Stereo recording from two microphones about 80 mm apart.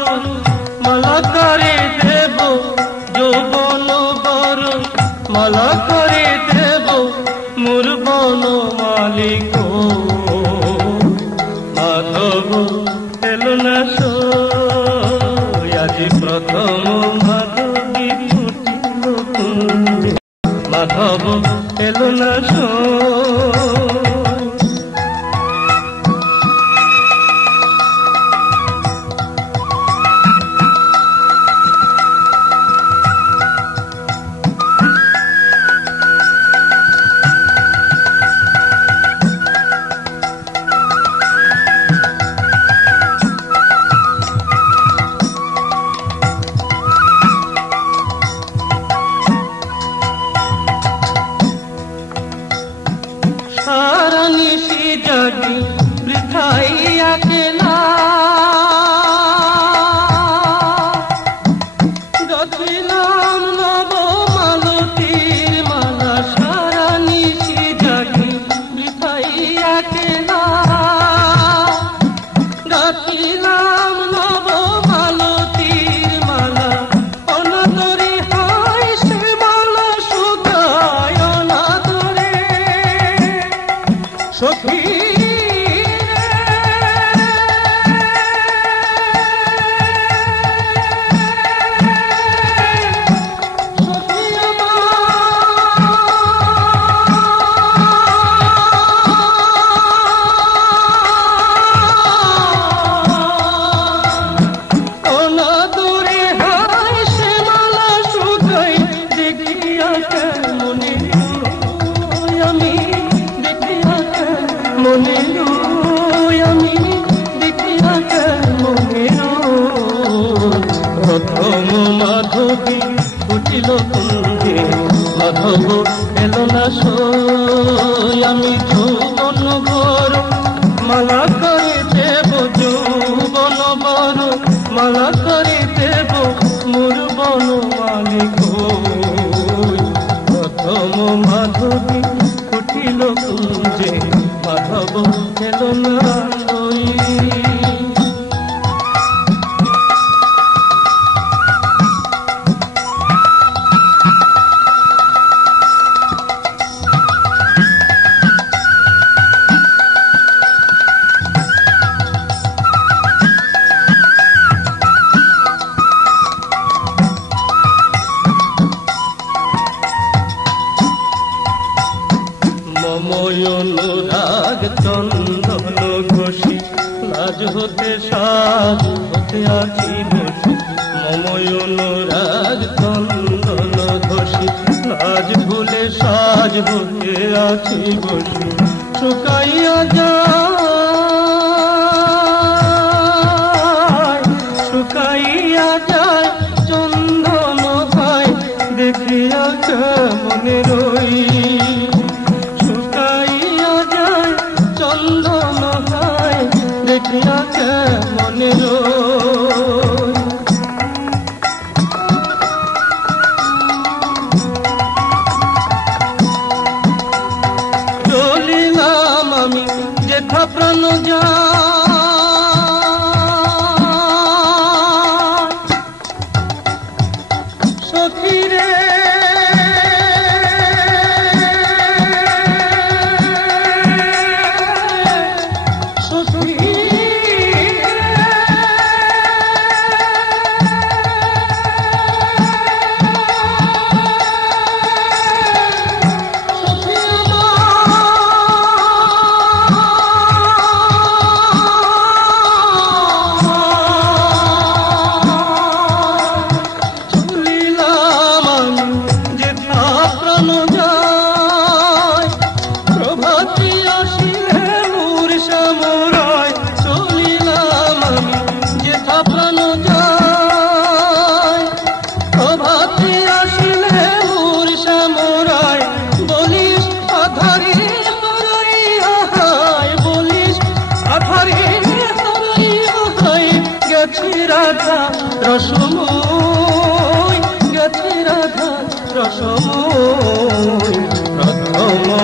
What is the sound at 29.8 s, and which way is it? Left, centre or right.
Music, left.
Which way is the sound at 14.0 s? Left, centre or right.
Left.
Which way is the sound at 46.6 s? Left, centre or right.
Left.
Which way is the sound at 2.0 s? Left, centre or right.
Left.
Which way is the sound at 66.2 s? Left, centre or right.
Left.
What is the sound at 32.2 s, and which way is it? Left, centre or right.
Music, left.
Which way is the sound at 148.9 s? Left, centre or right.
Left.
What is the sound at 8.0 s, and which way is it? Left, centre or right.
Music, left.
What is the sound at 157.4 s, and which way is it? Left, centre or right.
Music, left.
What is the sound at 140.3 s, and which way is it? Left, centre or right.
Music, left.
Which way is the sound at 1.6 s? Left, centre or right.
Centre.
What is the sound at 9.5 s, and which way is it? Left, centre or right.
Music, left.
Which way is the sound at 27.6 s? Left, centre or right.
Left.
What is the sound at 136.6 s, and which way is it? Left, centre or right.
Music, left.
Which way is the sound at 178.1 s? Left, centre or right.
Left.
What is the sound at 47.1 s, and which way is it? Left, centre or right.
Music, left.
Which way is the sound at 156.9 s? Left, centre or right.
Left.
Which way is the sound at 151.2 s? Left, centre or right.
Left.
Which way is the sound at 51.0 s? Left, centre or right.
Left.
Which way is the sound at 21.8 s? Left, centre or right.
Left.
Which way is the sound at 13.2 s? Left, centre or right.
Left.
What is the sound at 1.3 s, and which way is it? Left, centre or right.
Music, left.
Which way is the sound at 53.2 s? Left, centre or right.
Left.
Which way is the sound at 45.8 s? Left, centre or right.
Left.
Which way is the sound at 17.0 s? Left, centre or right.
Left.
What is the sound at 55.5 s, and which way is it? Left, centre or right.
Music, left.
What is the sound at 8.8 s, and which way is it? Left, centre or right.
Music, left.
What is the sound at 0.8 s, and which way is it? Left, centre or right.
Music, left.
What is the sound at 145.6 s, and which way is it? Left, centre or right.
Tabla, left.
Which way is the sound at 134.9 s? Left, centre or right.
Left.